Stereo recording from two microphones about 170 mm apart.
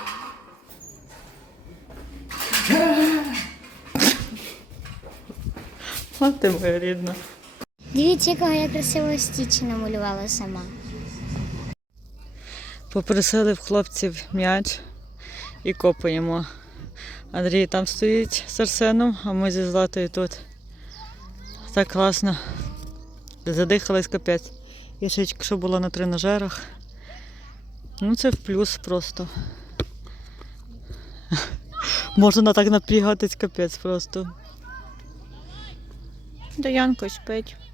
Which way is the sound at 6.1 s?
15° left (ahead or behind).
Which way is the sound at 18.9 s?
10° left (ahead or behind).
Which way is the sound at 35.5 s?
35° left (ahead or behind).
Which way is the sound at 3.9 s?
10° left (ahead or behind).